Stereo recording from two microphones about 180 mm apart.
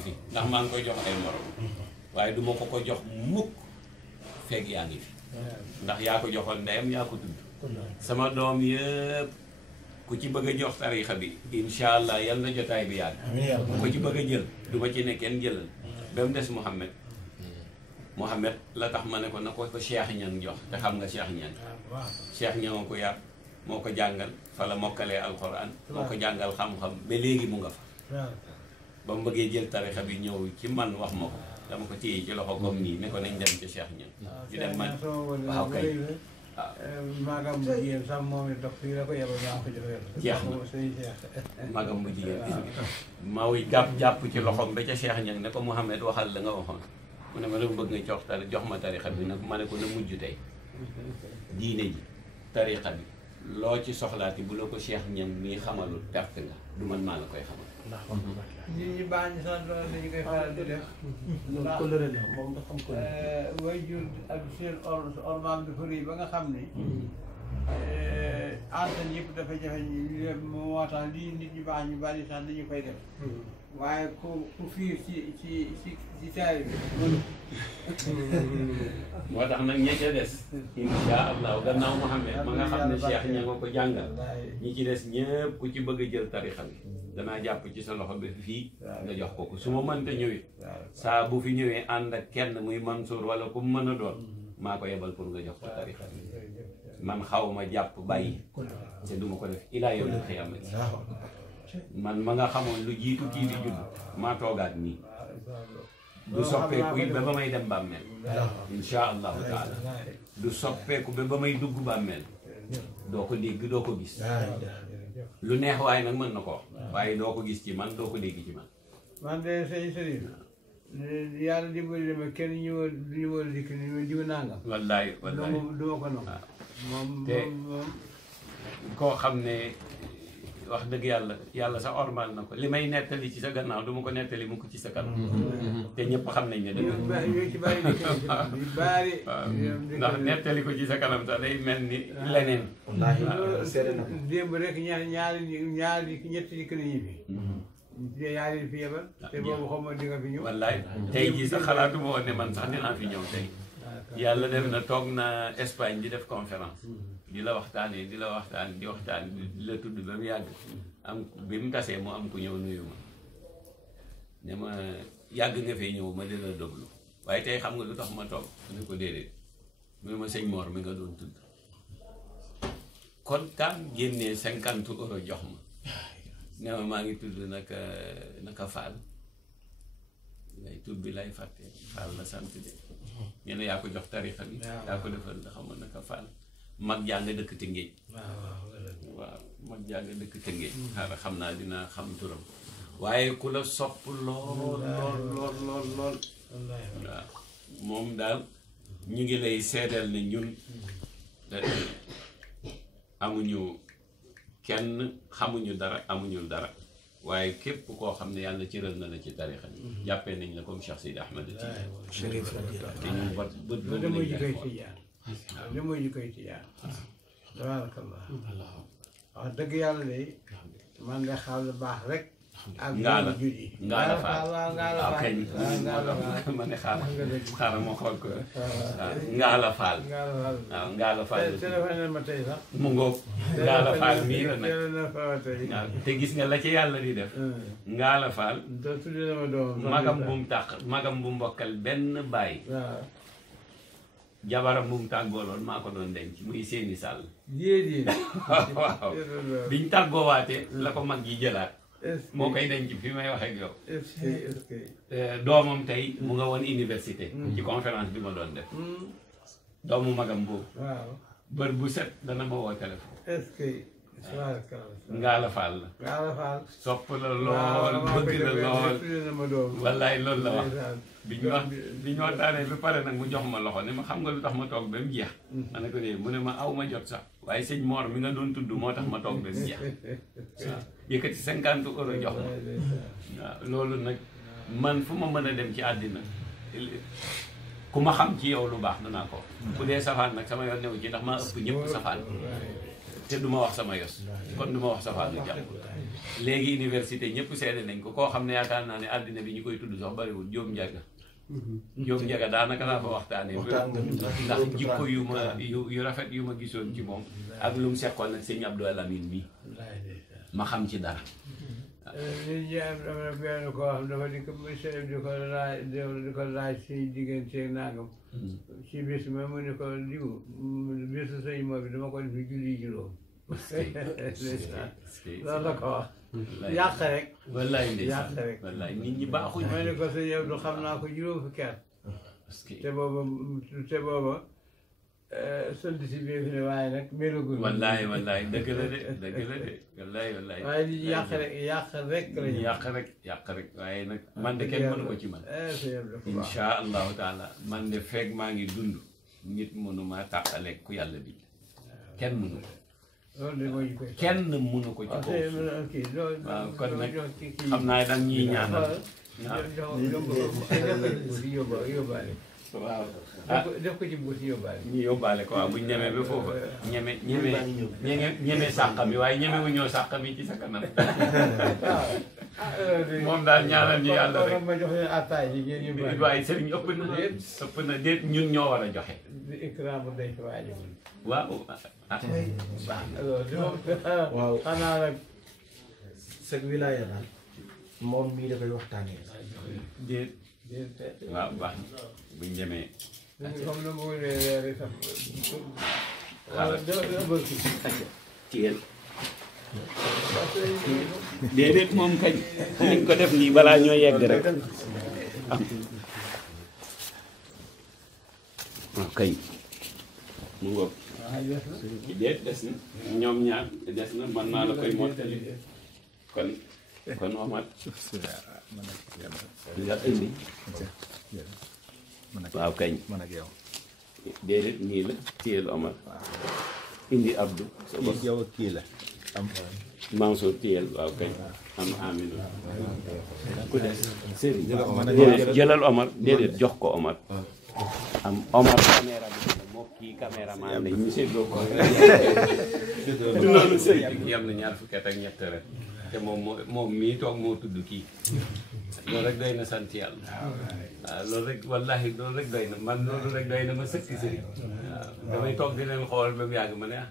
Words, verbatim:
ndax maa ngi koy jox ay morom waaye du ma ko ko jox mukk fekk yaa ngi fi ndax yaa ko joxoon ndeyam yaa ko tudd sama doom yëpp ku ci bëgg a jox tariixa bi insha allah yal na jotaay bi yàgg ku ci bëgg a jël du ma ci ne kenn jëlal ba mu des Mouhamed Mouhamed la tax ma ne ko na ko ko Cheikh Niang jox te xam nga Cheikh Niang Cheikh Niang ko yar moo ko jàngal fa la mokkalee alxuraan moo ko jàngal xam-xam ba léegi mu nga fa ba mu bëggee jël tariixa bi ñëw ci man wax ma ko dama ko téye ci loxo comme nii ne ko nañ dem ci Cheikh Niang ñu dem man waaw kay magam bu jigéen sax moom it dox fii la ko yebal maa ko joxe jeex na magam bu jigéen ma wuy jàpp jàpp ci loxom ba ca Cheikh Niang ne ko Mouhamed waxal la nga waxoon mu ne ma la bëgg nga jox tari jox ma tariixa bi nag ma ne ko na mujj tey diine ji tariixa bi loo ci soxlaati bu la ko Cheikh Niang mii xamalul perte nga du man maa la koy xamal nit ñi baax ñi sax loolu dañu koy faral di def ndax moom da xam ko way jur ak seen or ormaam bi furi ba nga xam ni antenne yëpp dafa jafe moo tax lii nit ñu baax ñu bari sax dañu koy def waaye ku ku fiir ci ci ci ci taay bi moo tax nag ña ca des insha allah gannaaw Mouhamed ma nga xam ne Cheikh ña nga ko jàngal ñi ci des ñëpp ku ci bëgg a jël tariixa bi danaa jàpp ci sa loxo bi fii nga jox ko ko su ma mënta ñëwee saa bu fi ñëwee ànd ak kenn muy Mansour wala ku mu mën a doon maa ko yebal pour nga jox ko tariixa bi man xaw ma jàpp bàyyi te duma ko def ilaa yow la xiyaamati man ma nga xamoon lu jiitu kii di judd maa toogaat nii du soppeeku it ba ba may dem bàmmeel insha allahu taala du soppeeku ba ba may dugg bàmmeel doo ko dégg doo ko gis lu neex waaye nag mën na ko wax waaye doo ko gis ci man doo ko dégg ci man man de sëñ Sëriñ yàlla dimbali dama kenn ñu war ñu war a dikk ni ma jiw nangam wallaay wallaay duma ko noonu moom te koo xam ne wax dëgg yàlla yàlla sa ormal na ko li may nettali ci sa gannaaw du ma ko nettali mu ko ci sa kanam te ñëpp xam nañ ne dëgg bari ndax nettali ko ci sa kanam sax day mel ni leneen démb rek ñaar ñaari ñaari ñetti dikk nañu fi yaa leen fi yebal te boobu xaw ma di nga fi ñëw wallaay tey jii sax xalaatu ma woon ne man sax dinaa fi ñëw tey yàlla def na toog na Espagne di def conférence di la waxtaanee di la waxtaan di waxtaan di la tudd ba mu yàgg am bi mu tasee mu am ku ñëw nuyu ma ne ma yàgg nga fee ñëw ma di la déglu waaye tey xam nga lu tax ma toog ne ko déedéet mu ma sëñ Mor mi nga doon tudd kon kan génnee cinquante euro jox ma ne ma maa ngi tudd naka naka Fall lay tur bi lay fàtte Fall la sant de ñu ne yaa ko jox tariixa bi yaa ko defal la xam naka Fall mag jaa nga dëkk Tëngéej waaw mag jaa nga dëkk Tëngéej xaaral xam naa dinaa xam turam waaye ku la sopp lool lool lool lool lool waaw moom daal ñu ngi lay seedeel ne ñun amuñu kenn xamuñu dara amuñu dara waaye képp koo xam ne yàlla cëral na la ci tariixa bi jàppee nañ la comme Cheikh Sidi Ahmed Tidiane Chérif te ñu bët bët bët lañ koy tijaan li mooy ñu koy tijaan tabarakallah wax dëgg yàlla de man de xam lu baax rek ak ngaala ngaala faal ngaala faal ma ne xaaral xaaral ma xool ko ngaala faal waaw ngaala faal téléphone ma tey sax mu ngoog ngaala faal mii la nag waaw te gis nga la ci yàlla di def ngaala faal magam bu mu tax magam bu mbokkal benn baay jabaram mu tàggooloon maa ko doon denc muy seeni sàll yéen waaw biñ tàggoowaatee la ko mag yi jëlaat moo koy denc fi may wax ak yow doomam tey mu nga woon université ci conférence bi ma doon def doomu magam boobu bër bu set dana ma woo téléphone Ngalla Fall la Ngalla Fall sopp la lool bëgg la lool wallaay loolu la wax bi ñu wax bi ñu waxtaanee ba pare nag mu jox ma loxo ne ma xam nga lu tax ma toog ba mu jeex ma ne ko dee mu ne ma aw ma jot sax waaye sëñ Mor mi nga doon tudd moo tax ma toog ba mu jeex waaw yëkkati cinquante euros jox ma waaw loolu nag man fu ma mën a dem ci àddina ku ma xam ci yow lu baax danaa ko ku dee safaan nag sama yoon newu ci ndax maa ëpp ñëpp safaan te du ma wax sama yos kon du ma wax safaanu jàmbur léegi université ñëpp seede nañ ko koo xam ne yaakaar naa ne àddina bi ñu koy tudd sax bariwul Jóob Njaga Jóob Njaga daanaka laa fa waxtaanee ndax jikko yu ma yu rafet yu ma gisoon ci moom ak lu mu seqoon nag sëñ Abdou Alamine mi ma xam ci dara ñun ñi am na benn koo xam dafa di ko monsieur di ko laaj di ko laaj si diggante nangam ci bis ma mu ne ko diw bisu sëñ moo bi dama ko def julli juróom loolu la ko wax yàq rek wallaay yàq rek wallaay nit ñi baaxuñ ma ne ko sëñ yow du xam naa ko juróom fukki at te booba te booba sant si biir fi ne waaye nag melagul wallaay wallaay dëgg la de dëgg la de wallaay wallaay waaye li yàq rek yàq rek lañu yàq rek yàq rek waaye nag man de kenn mënu ko ci man insha allahu taala man de feeg maa ngi dund nit mënu maa tàqale ku yàlla bi kenn mënu ko kenn mënu ko ci kaw waaw kon nag xam naa dam ñuy ñaanal waaw def ko ci mbuus yóbbaale ñu yóbbaale ko waaw buñ ñemee ba foofu ñeme ñeme ñeme ñeme sàq mi waaye ñeme wu ñoo sàq mi ci sa kanam moom daal ñaanal ñu yàlla rek ma jox leen attaay yi ngeen yóbbaale waaye sëriñ ëpp na ëpp na déet ñun ñoo war a joxe ikraam dañ ko waajo waaw waaw xanaa nag sag wilaaya daal moom mii dafay waxtaanee déet waaw baax na buñ demee comme na mu leere sax tiyel déedéet moom kañ nañ ko def nii balaa ñoo yegg rek am waaw kay mu ngoog déet des na ñoom ñaar des na mën naa la koy mottali kon kon Omar nga indi waaw kañ déedéet nii la téyel Omar indi Abdou sa bopp yow kii la am Mansour téyel waaw kañ am Aminu ku des Serigne déedéet jëlal Omar déedéet jox ko Omar am Omar caméra bi moo kii caméraman lañ ñu seetloo ko du loolu sëriñ bi am na ñaar fukki at ak ñett ren te moom moo moom mii toog moo tudd kii loolu rek doy na sant yàlla waaw loolu rek wallahi loolu rek doy na man loolu rek doy na ma sëkk sëriñ waaw damay toog di leen xool ba mu yàgg ma ne ah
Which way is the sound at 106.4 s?
10° left (ahead or behind).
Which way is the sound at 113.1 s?
10° left (ahead or behind).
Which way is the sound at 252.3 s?
5° left (ahead or behind).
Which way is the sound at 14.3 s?
10° left (ahead or behind).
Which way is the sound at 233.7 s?
5° left (ahead or behind).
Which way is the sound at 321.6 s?
5° right (ahead or behind).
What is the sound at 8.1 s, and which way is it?
Speech, 10° left (ahead or behind).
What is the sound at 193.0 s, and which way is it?
Speech, 10° left (ahead or behind).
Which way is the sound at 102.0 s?
10° left (ahead or behind).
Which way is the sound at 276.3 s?
5° left (ahead or behind).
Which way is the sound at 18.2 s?
10° left (ahead or behind).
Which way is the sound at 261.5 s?
5° left (ahead or behind).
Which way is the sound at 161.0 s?
10° left (ahead or behind).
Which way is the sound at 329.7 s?
10° right (ahead or behind).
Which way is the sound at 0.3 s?
35° left (ahead or behind).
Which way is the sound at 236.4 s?
10° left (ahead or behind).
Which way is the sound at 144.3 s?
10° right (ahead or behind).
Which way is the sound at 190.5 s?
10° left (ahead or behind).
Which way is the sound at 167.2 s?
10° left (ahead or behind).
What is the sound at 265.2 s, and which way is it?
Mantra, 5° left (ahead or behind).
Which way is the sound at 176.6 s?
10° left (ahead or behind).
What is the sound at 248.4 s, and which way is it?
Speech, 10° left (ahead or behind).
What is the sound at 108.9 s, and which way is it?
Speech, 10° left (ahead or behind).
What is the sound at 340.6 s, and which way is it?
A man's voice, 10° right (ahead or behind).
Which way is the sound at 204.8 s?
10° right (ahead or behind).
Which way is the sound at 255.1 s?
5° left (ahead or behind).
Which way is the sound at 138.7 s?
10° right (ahead or behind).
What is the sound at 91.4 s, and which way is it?
Speech, 10° left (ahead or behind).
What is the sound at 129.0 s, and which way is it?
Speech, 5° left (ahead or behind).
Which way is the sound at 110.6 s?
15° left (ahead or behind).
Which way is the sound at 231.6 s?
5° right (ahead or behind).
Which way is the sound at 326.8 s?
10° right (ahead or behind).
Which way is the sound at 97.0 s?
10° left (ahead or behind).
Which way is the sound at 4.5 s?
30° left (ahead or behind).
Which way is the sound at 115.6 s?
15° left (ahead or behind).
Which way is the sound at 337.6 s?
5° left (ahead or behind).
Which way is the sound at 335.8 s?
10° right (ahead or behind).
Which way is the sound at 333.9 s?
5° right (ahead or behind).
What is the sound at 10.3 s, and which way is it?
Speech, 10° left (ahead or behind).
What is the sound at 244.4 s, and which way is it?
A man's voice, 5° left (ahead or behind).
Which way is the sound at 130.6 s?
5° left (ahead or behind).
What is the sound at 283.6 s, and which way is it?
Speech, 5° left (ahead or behind).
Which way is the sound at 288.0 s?
10° left (ahead or behind).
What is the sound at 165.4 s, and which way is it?
Speech, 10° left (ahead or behind).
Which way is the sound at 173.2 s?
5° left (ahead or behind).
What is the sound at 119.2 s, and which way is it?
Speech, 5° right (ahead or behind).